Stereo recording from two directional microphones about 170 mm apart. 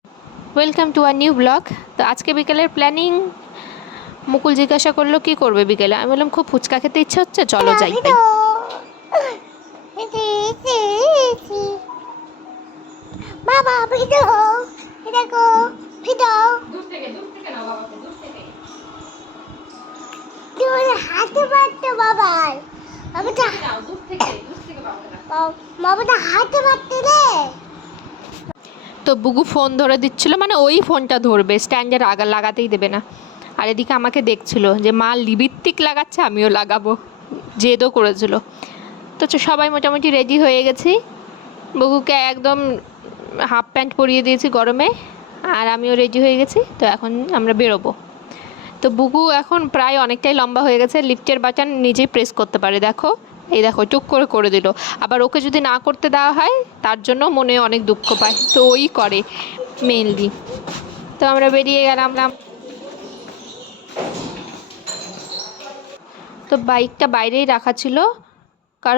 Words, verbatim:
Welcome to R new blog. তো আজকে বিকেলের প্ল্যানিং, মুকুল জিজ্ঞাসা করলো কি করবে বিকেলে। আমি বললাম খুব ফুচকা খেতে ইচ্ছে হচ্ছে, চলো যাই। বাবা ভিডিও দেখো, ভিডিও দূর থেকে দূর থেকে নাও বাবাকে, দূর থেকে তোর হাতে বাড়তো বাবা, বাবাটা নাও দূর থেকে, দূর থেকে বাবাকে নাও, বাবাটা হাতে বাড়তে রে। তো বুগু ফোন ধরে দিচ্ছিল, মানে ওই ফোনটা ধরবে, স্ট্যান্ডের আগা লাগাতেই দেবে না। আর এদিকে আমাকে দেখছিল যে মা লিপস্টিক লাগাচ্ছে, আমিও লাগাবো, জেদও করেছিল। তো সবাই মোটামুটি রেডি হয়ে গেছি। বুগুকে একদম হাফ প্যান্ট পরিয়ে দিয়েছি গরমে, আর আমিও রেডি হয়ে গেছি। তো এখন আমরা বেরোবো। তো বুগু এখন প্রায় অনেকটাই লম্বা হয়ে গেছে, লিফটের বাটন নিজেই প্রেস করতে পারে, দেখো এই দেখো টুক করে করে দিল। আবার ওকে যদি না করতে দেওয়া হয় তার জন্য মনে অনেক দুঃখ পায়, তো ওই করে মেইনলি। তো আমরা বেরিয়ে গেলাম। তো বাইকটা বাইরেই রাখা ছিল,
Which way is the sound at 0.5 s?
75° left (ahead or behind).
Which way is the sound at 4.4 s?
80° left.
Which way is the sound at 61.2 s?
65° left (ahead or behind).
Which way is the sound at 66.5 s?
65° left (ahead or behind).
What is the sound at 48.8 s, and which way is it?
A woman's voice, 60° left (ahead or behind).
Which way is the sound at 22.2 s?
25° right (ahead or behind).